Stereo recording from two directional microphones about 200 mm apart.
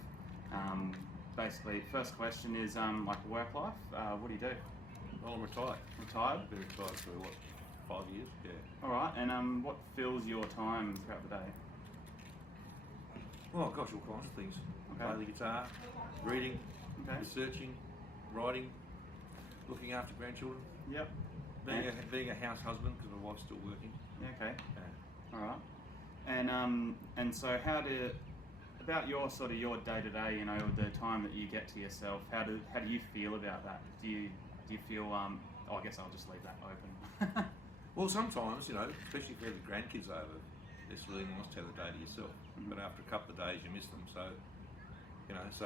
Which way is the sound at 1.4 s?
15° left (ahead or behind).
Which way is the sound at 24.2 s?
15° left (ahead or behind).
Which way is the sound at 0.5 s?
15° left (ahead or behind).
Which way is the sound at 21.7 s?
10° right (ahead or behind).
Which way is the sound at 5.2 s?
10° right (ahead or behind).